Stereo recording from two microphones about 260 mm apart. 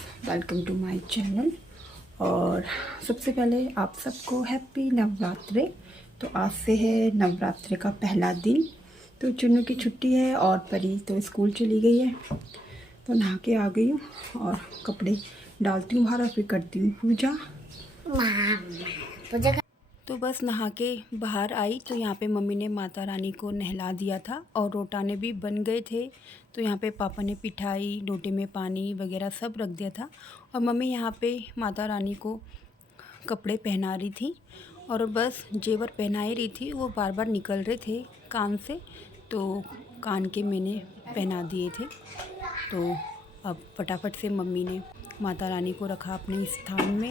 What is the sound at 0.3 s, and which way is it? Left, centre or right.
Speech, centre.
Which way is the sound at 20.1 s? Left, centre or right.
Centre.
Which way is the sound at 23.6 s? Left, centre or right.
Centre.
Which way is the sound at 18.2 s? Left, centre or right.
Centre.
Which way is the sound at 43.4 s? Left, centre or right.
Centre.